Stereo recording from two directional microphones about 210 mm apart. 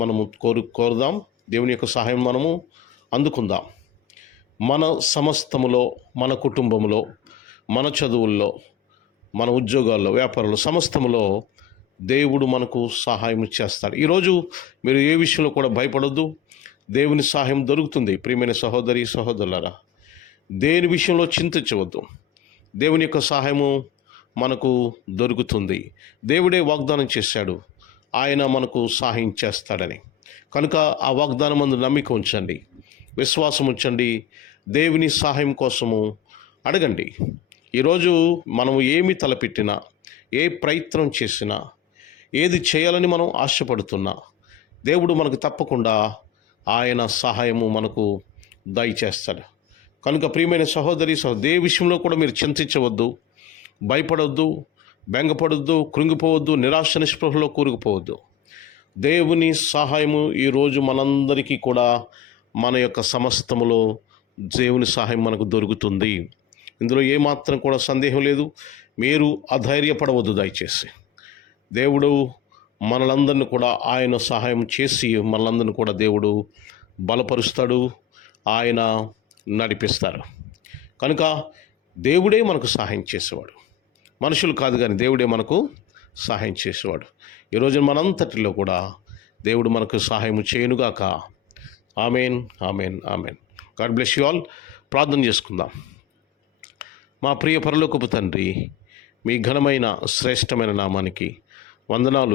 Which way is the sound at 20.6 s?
35° left (ahead or behind).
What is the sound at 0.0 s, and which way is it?
Speech, 35° left (ahead or behind).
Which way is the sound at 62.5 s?
45° left (ahead or behind).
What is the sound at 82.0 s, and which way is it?
A man's voice, 35° left (ahead or behind).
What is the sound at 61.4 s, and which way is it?
Speech, 30° left (ahead or behind).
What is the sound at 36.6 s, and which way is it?
Speech, 45° left (ahead or behind).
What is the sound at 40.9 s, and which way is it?
Speech, 40° left (ahead or behind).